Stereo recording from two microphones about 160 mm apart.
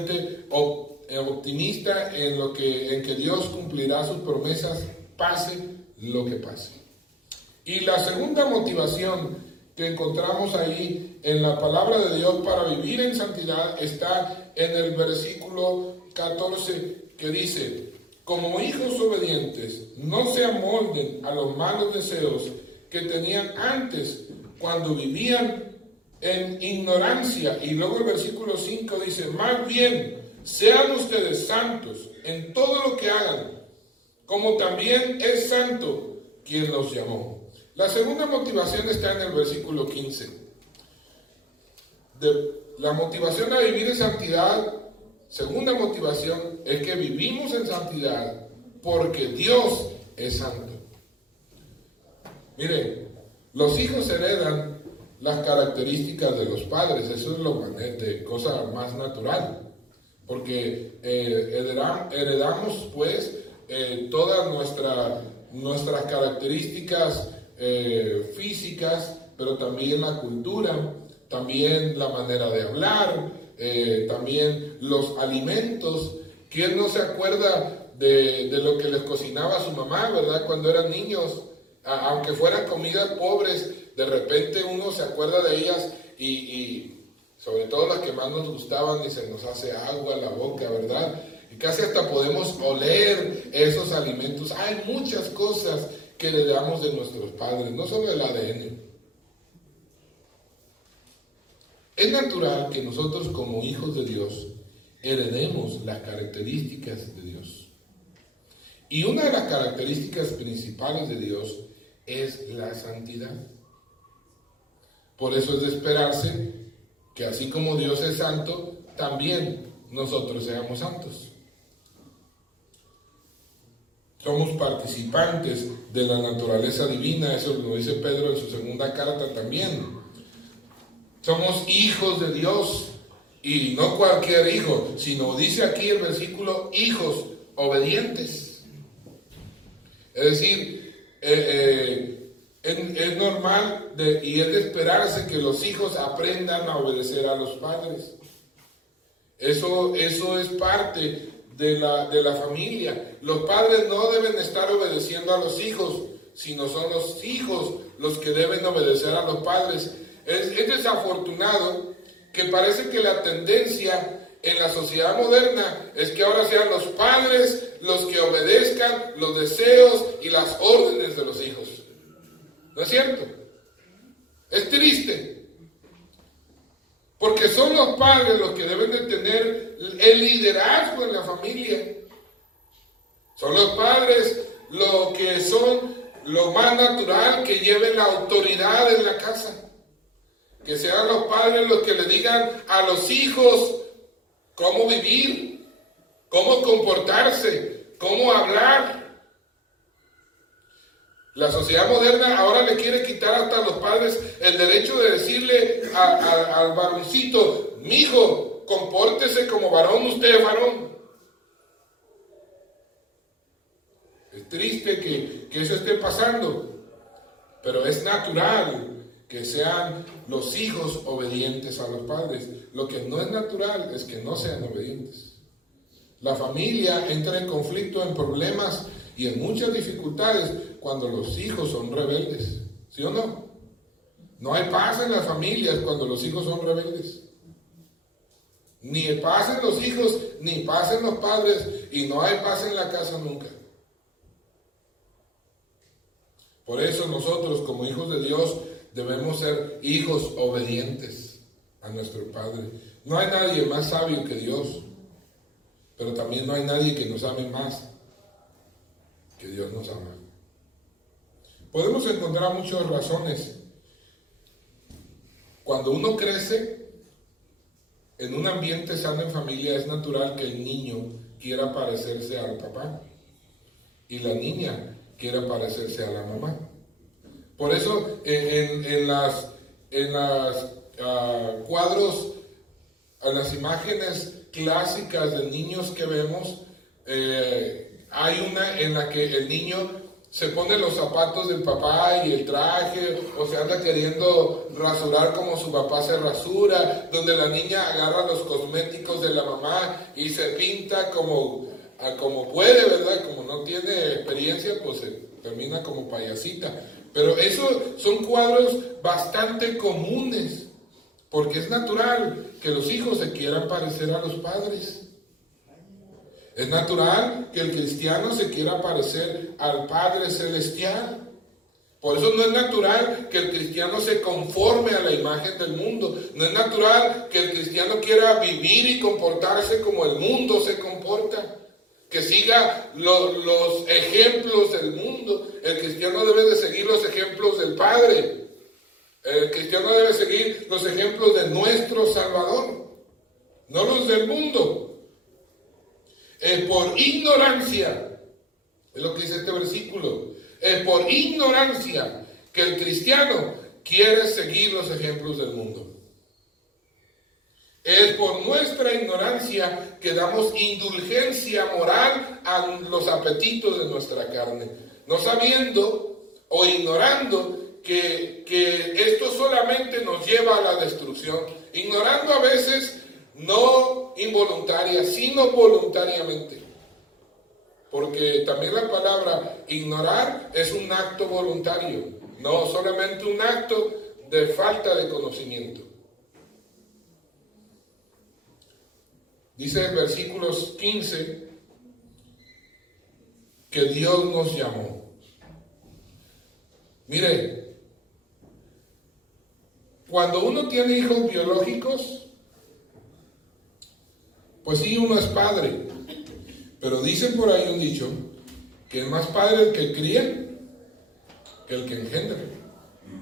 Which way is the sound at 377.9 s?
55° left (ahead or behind).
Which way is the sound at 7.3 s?
55° left (ahead or behind).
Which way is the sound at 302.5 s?
55° left (ahead or behind).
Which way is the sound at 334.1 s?
55° left (ahead or behind).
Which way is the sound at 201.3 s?
55° left (ahead or behind).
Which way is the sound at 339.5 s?
55° left (ahead or behind).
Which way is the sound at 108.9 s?
55° left (ahead or behind).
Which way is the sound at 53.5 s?
55° left (ahead or behind).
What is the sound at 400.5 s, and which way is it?
Speech, 60° left (ahead or behind).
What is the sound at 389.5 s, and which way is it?
A man's voice, 55° left (ahead or behind).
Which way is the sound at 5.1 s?
55° left (ahead or behind).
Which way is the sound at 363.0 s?
55° left (ahead or behind).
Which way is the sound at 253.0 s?
55° left (ahead or behind).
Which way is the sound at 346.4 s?
60° left (ahead or behind).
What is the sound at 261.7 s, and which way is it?
A man's voice, 60° left (ahead or behind).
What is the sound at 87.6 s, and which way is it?
Speech, 55° left (ahead or behind).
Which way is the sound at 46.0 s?
55° left (ahead or behind).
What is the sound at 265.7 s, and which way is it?
A man's voice, 55° left (ahead or behind).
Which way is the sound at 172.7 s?
60° left (ahead or behind).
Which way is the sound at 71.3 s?
55° left (ahead or behind).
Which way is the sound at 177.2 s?
55° left (ahead or behind).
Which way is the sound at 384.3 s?
60° left (ahead or behind).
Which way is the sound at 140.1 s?
55° left (ahead or behind).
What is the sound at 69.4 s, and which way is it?
Speech, 55° left (ahead or behind).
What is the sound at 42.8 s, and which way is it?
Speech, 55° left (ahead or behind).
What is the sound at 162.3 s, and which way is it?
A man's voice, 55° left (ahead or behind).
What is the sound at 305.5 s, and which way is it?
A man's voice, 55° left (ahead or behind).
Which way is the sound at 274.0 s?
60° left (ahead or behind).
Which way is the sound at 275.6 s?
55° left (ahead or behind).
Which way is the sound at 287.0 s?
55° left (ahead or behind).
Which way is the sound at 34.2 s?
55° left (ahead or behind).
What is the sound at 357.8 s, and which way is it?
A man's voice, 55° left (ahead or behind).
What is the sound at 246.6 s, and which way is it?
A man's voice, 60° left (ahead or behind).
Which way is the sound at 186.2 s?
60° left (ahead or behind).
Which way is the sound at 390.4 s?
55° left (ahead or behind).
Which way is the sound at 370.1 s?
60° left (ahead or behind).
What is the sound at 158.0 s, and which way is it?
A man's voice, 55° left (ahead or behind).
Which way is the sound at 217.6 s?
55° left (ahead or behind).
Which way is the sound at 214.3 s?
55° left (ahead or behind).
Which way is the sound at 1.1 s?
55° left (ahead or behind).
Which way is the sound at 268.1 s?
55° left (ahead or behind).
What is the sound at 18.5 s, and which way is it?
A man's voice, 55° left (ahead or behind).